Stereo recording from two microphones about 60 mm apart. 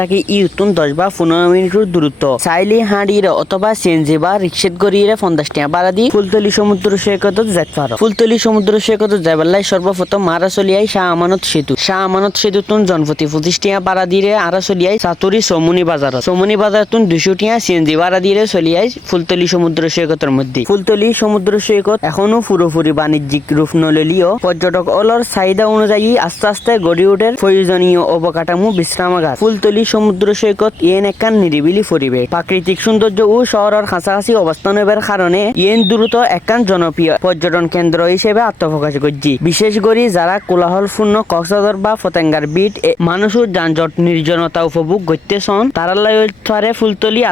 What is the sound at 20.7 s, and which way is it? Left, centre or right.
Speech, left.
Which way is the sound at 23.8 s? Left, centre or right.
Left.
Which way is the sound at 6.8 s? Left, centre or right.
Left.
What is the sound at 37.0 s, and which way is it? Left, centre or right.
Speech, left.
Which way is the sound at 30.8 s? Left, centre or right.
Left.